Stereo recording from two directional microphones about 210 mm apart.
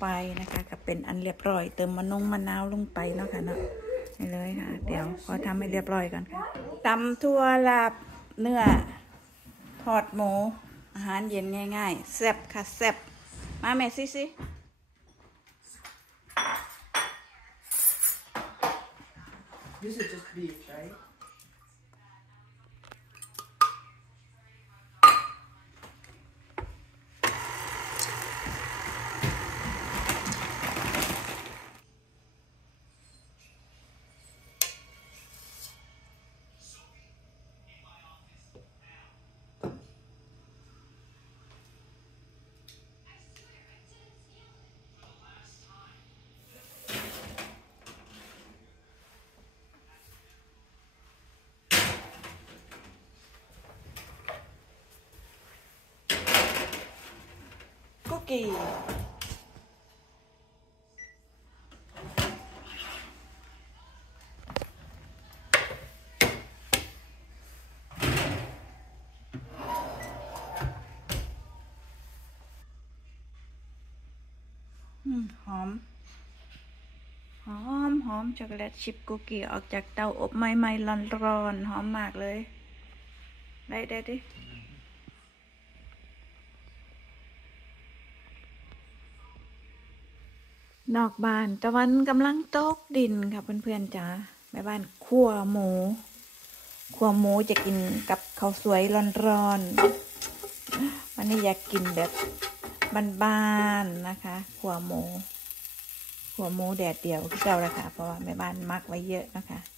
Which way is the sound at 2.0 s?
20° left (ahead or behind).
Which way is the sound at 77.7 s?
5° left (ahead or behind).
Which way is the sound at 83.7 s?
10° left (ahead or behind).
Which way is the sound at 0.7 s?
15° left (ahead or behind).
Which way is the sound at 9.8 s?
Centre (ahead or behind).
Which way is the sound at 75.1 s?
Centre (ahead or behind).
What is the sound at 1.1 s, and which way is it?
A woman's voice, 30° left (ahead or behind).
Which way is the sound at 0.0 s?
5° right (ahead or behind).